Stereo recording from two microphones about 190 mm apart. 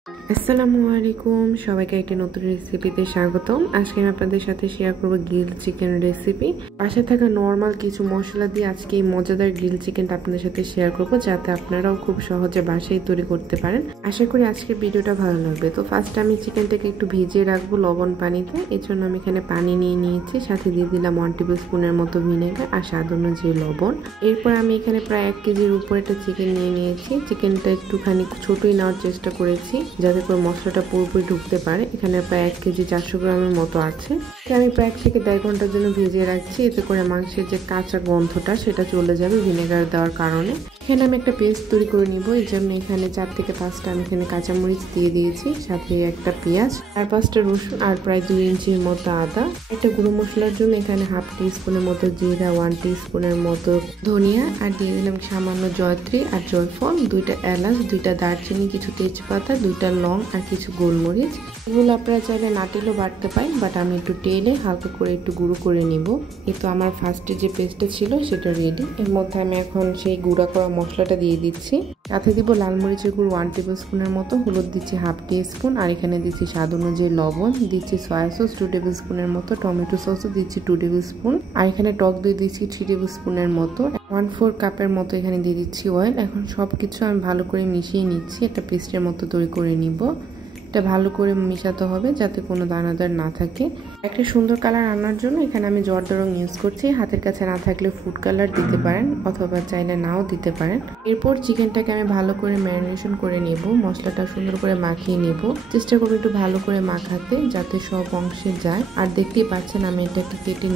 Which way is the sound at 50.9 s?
20° right (ahead or behind).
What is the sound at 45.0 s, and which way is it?
Speech, 20° right (ahead or behind).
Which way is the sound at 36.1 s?
20° right (ahead or behind).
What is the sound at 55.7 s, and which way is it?
Speech, 15° right (ahead or behind).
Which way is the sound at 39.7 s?
20° right (ahead or behind).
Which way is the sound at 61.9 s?
25° right (ahead or behind).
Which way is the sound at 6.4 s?
25° right (ahead or behind).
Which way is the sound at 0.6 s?
25° right (ahead or behind).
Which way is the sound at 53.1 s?
25° right (ahead or behind).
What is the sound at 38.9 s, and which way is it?
Speech, 30° right (ahead or behind).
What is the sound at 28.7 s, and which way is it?
Speech, 20° right (ahead or behind).